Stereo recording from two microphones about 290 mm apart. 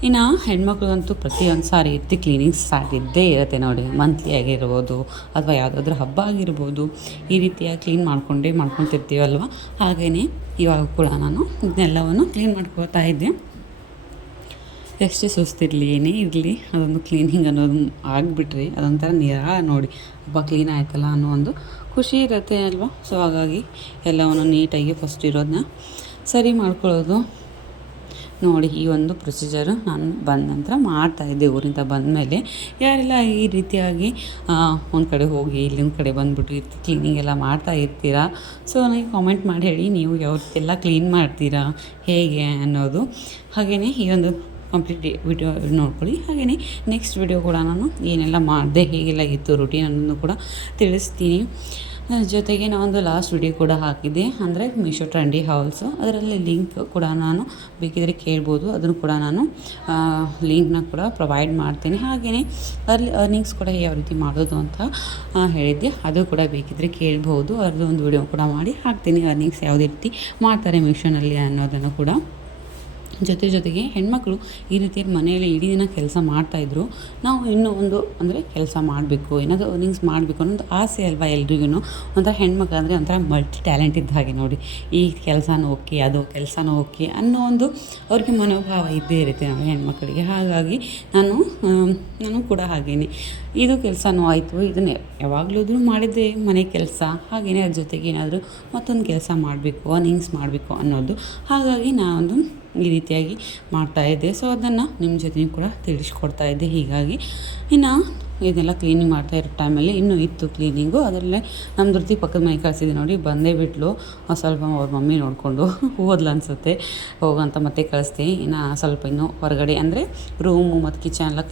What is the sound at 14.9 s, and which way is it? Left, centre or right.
Speech, centre.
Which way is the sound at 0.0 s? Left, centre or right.
Centre.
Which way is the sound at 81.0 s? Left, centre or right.
Centre.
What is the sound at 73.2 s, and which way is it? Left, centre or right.
A woman's voice, right.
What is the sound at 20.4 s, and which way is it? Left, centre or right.
A woman's voice, centre.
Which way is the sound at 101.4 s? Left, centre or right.
Centre.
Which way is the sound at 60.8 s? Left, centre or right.
Centre.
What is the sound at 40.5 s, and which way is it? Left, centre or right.
A woman's voice, centre.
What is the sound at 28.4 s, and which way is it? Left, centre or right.
A woman's voice, centre.